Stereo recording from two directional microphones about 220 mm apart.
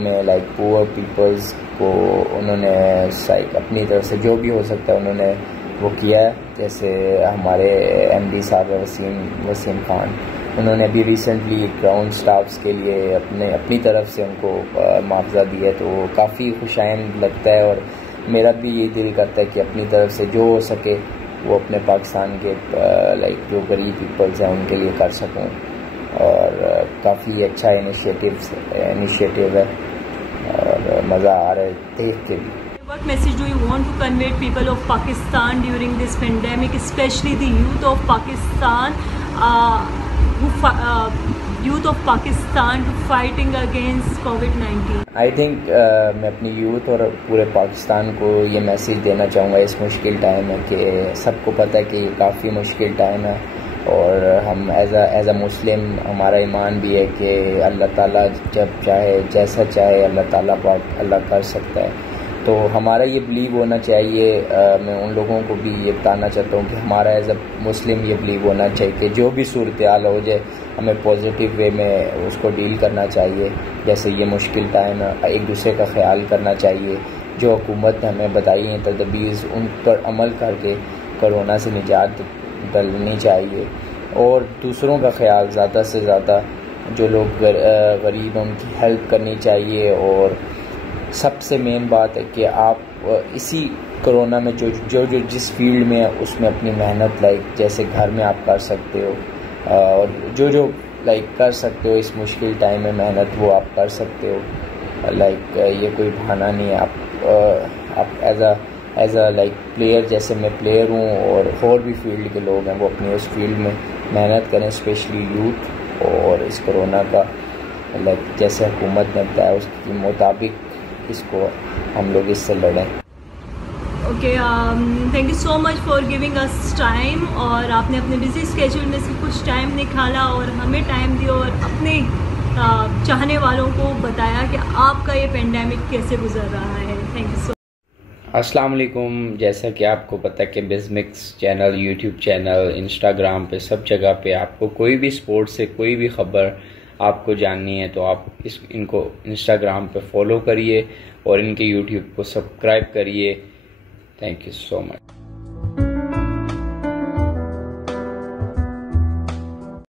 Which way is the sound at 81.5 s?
15° right (ahead or behind).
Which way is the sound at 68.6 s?
15° right (ahead or behind).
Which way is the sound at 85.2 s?
15° right (ahead or behind).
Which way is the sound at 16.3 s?
15° right (ahead or behind).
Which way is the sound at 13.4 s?
15° right (ahead or behind).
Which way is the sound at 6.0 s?
15° right (ahead or behind).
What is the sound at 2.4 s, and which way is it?
Speech, 15° right (ahead or behind).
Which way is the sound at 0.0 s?
10° right (ahead or behind).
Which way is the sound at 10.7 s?
15° right (ahead or behind).